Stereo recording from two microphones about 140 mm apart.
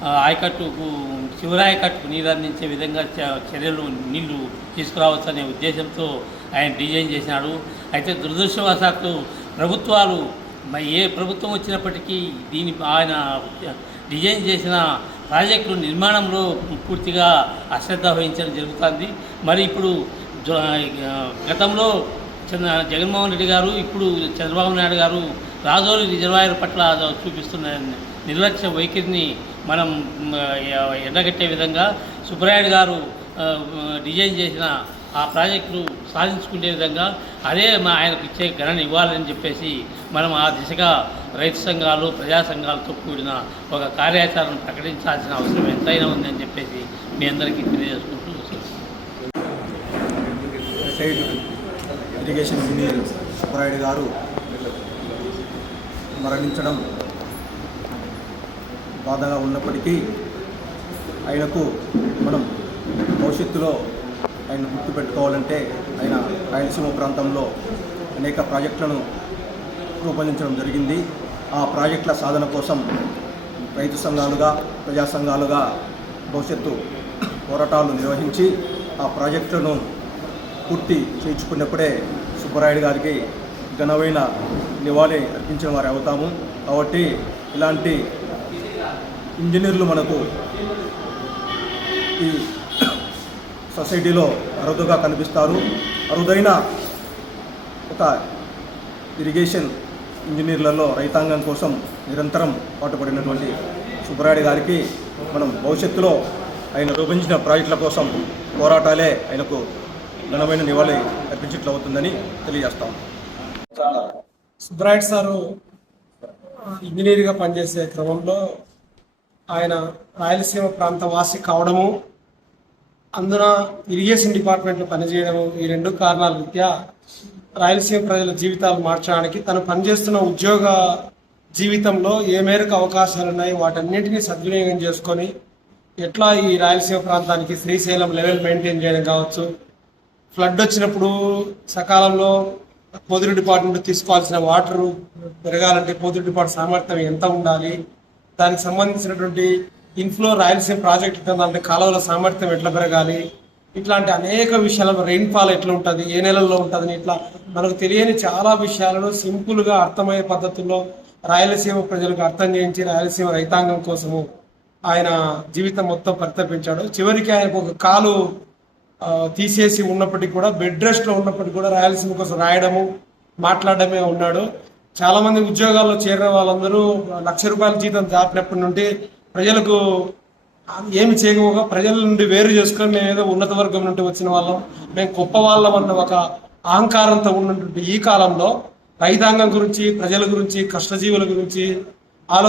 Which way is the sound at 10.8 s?
5° right (ahead or behind).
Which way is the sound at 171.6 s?
15° right (ahead or behind).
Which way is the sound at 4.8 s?
10° right (ahead or behind).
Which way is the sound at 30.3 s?
5° right (ahead or behind).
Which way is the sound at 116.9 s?
10° right (ahead or behind).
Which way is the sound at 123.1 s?
10° right (ahead or behind).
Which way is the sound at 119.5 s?
10° right (ahead or behind).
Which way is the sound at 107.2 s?
10° right (ahead or behind).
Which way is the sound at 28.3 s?
5° right (ahead or behind).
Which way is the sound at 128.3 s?
10° right (ahead or behind).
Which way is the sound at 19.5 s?
10° right (ahead or behind).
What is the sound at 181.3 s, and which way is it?
Speech, 10° right (ahead or behind).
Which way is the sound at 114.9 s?
15° right (ahead or behind).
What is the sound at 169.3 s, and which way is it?
Speech, 10° right (ahead or behind).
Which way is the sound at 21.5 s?
10° right (ahead or behind).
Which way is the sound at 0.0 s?
5° right (ahead or behind).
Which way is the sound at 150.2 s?
10° right (ahead or behind).